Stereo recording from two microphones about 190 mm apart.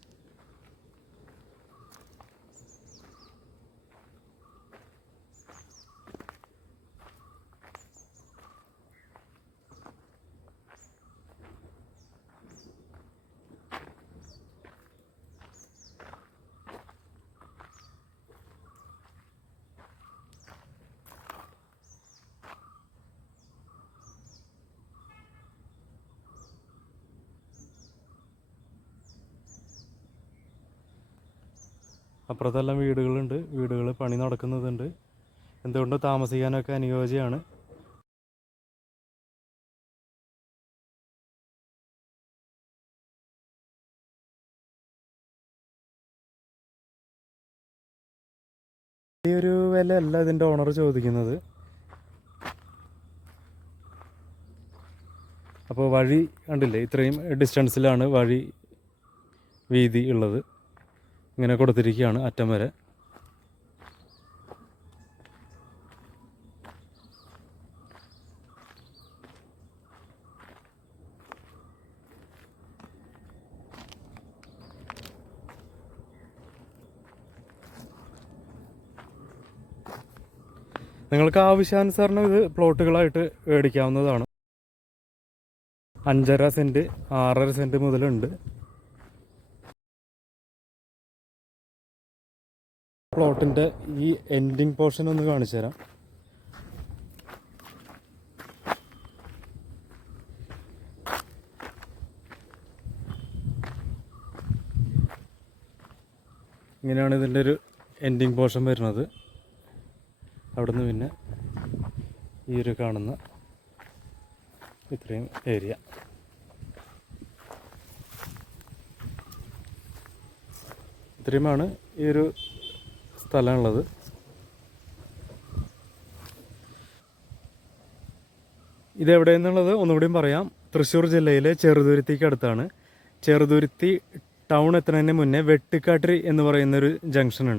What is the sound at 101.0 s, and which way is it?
Walk, 5° left (ahead or behind).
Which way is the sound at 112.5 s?
5° left (ahead or behind).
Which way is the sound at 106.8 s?
10° right (ahead or behind).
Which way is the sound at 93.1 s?
25° right (ahead or behind).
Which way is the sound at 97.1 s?
5° left (ahead or behind).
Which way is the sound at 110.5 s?
5° left (ahead or behind).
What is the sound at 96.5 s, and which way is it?
Walk, 20° left (ahead or behind).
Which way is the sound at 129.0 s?
5° right (ahead or behind).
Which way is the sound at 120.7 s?
10° left (ahead or behind).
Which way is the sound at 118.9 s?
5° left (ahead or behind).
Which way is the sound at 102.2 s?
5° right (ahead or behind).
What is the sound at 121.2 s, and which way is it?
Speech, 5° left (ahead or behind).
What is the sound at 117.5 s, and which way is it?
Walk, 5° left (ahead or behind).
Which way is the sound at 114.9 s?
5° left (ahead or behind).